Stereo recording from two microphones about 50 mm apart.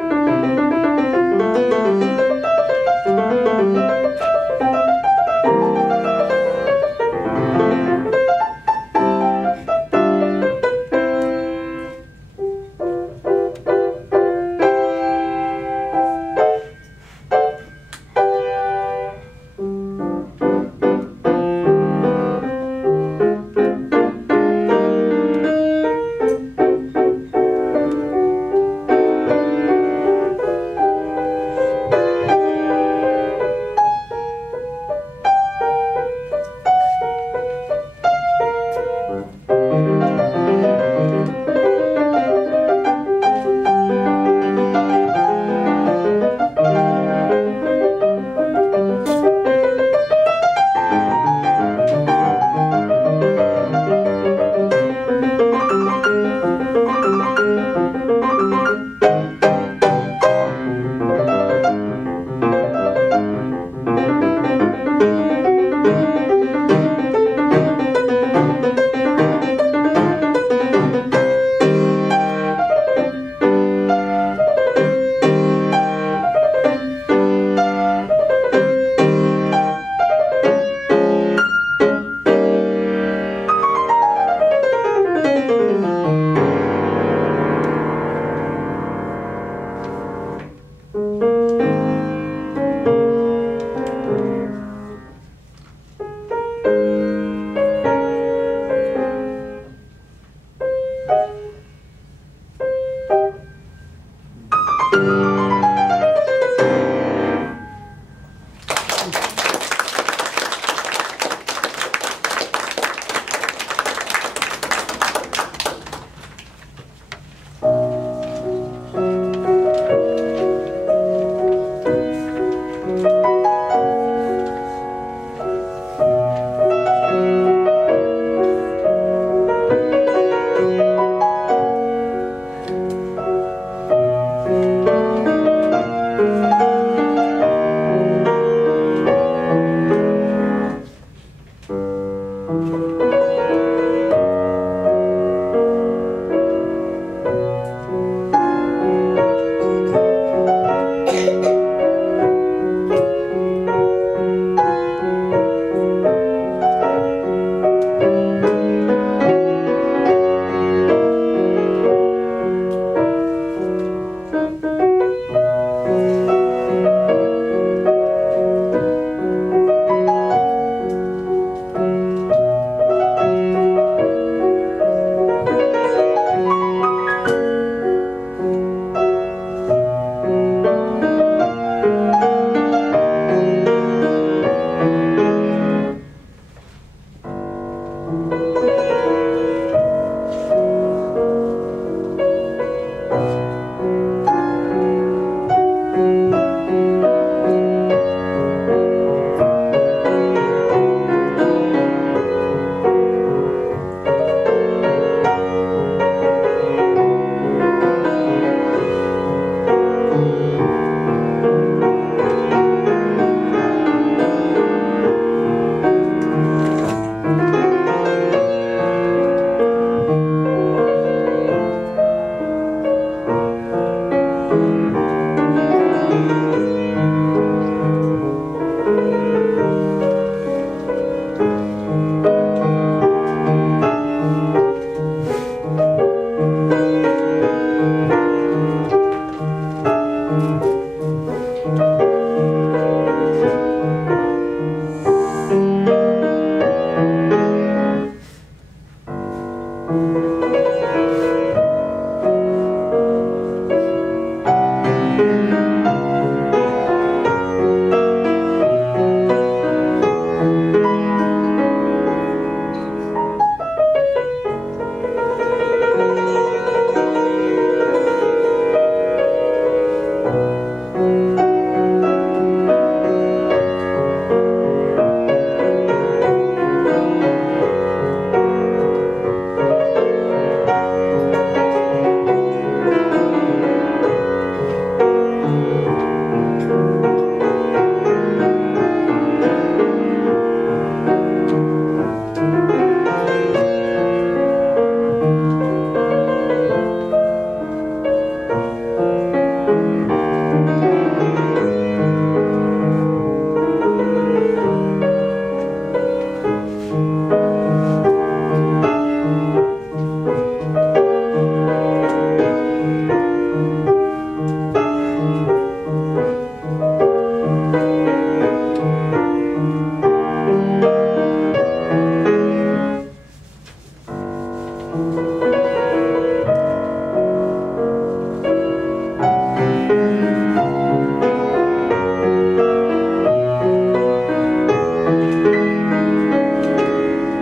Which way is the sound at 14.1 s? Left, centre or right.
Centre.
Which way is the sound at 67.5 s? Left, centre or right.
Centre.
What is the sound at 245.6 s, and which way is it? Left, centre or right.
Music, centre.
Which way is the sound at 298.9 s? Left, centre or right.
Centre.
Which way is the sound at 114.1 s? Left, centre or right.
Centre.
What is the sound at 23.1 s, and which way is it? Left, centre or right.
Music, centre.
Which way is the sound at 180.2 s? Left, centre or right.
Centre.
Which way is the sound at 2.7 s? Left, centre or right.
Centre.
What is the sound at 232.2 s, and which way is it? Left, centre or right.
Music, centre.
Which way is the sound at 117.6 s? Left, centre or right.
Centre.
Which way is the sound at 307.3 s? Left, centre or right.
Centre.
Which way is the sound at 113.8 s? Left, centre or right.
Centre.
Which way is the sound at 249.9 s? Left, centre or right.
Centre.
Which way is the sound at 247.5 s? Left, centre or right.
Centre.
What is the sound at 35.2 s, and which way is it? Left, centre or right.
Music, centre.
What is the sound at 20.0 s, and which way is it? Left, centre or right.
Keyboard, centre.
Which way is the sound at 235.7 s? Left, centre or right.
Centre.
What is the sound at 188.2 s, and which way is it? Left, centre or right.
Music, centre.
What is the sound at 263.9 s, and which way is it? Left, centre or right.
Music, centre.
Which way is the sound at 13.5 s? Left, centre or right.
Centre.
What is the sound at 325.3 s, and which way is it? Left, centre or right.
Music, centre.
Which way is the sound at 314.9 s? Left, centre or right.
Centre.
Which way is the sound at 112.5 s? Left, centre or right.
Centre.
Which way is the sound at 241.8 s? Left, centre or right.
Centre.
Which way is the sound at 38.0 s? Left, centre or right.
Centre.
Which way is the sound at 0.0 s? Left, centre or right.
Centre.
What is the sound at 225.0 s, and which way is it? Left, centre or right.
Music, centre.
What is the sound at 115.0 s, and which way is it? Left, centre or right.
Tap, centre.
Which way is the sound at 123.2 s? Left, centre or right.
Centre.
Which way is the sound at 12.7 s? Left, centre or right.
Centre.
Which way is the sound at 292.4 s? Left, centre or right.
Centre.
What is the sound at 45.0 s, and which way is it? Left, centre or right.
Music, centre.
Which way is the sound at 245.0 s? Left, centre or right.
Centre.